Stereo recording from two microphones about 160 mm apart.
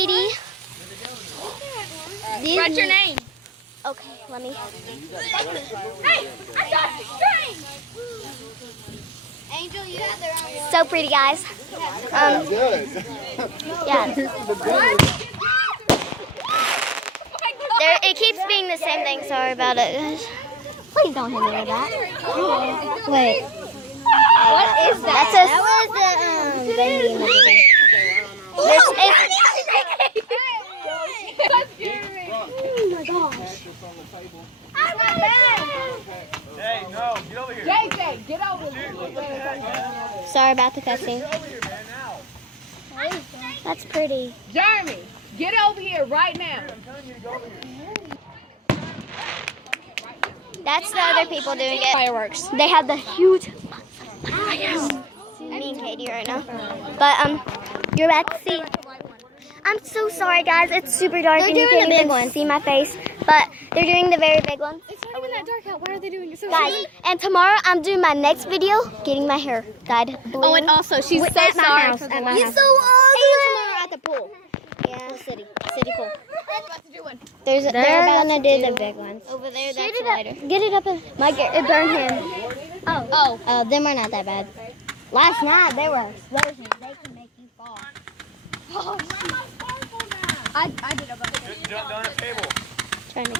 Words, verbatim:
What's your name? Okay, let me. Hey, I got the string. Angel, you have their own. So pretty, guys. Um, good. Yeah. There, it keeps being the same thing. Sorry about it, guys. Please don't hit me with that. Wait. What is that? That's a, that was the um, vending machine. There's, it's, oh my gosh. I'm Hey, no, get over here. J J, get over here. Sorry about the cussing. That's pretty. Jeremy, get over here right now. That's the other people doing it. Fireworks. They have the huge fireworks. Me and Katie right now. But um, you're about to see. I'm so sorry, guys. It's super dark they're and you can't even one. see my face. But they're doing the very big one. It's not even that dark out. Why are they doing it so guys, early? And tomorrow I'm doing my next video, getting my hair dyed blue. Oh, and also she's With, so at sorry. My house, at my He's house. so ugly. And tomorrow at the pool. Yeah, city, city pool. There's, they're, they're about gonna do, do the big ones. Over there, that's it lighter. Up. Get it up and Mike, it burned him. Oh, oh, oh, them are not that bad. Last night they were explosions. They can make you fall. Oh, I, I did a bunch of it. Jump down a table. Trying to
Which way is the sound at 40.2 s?
45° right (ahead or behind).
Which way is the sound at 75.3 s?
35° left (ahead or behind).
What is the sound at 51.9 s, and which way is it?
Speech, 25° left (ahead or behind).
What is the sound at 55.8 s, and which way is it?
A woman's voice, centre (ahead or behind).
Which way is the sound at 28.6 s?
40° left (ahead or behind).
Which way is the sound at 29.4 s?
60° right (ahead or behind).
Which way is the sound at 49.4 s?
Centre (ahead or behind).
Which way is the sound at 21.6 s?
20° right (ahead or behind).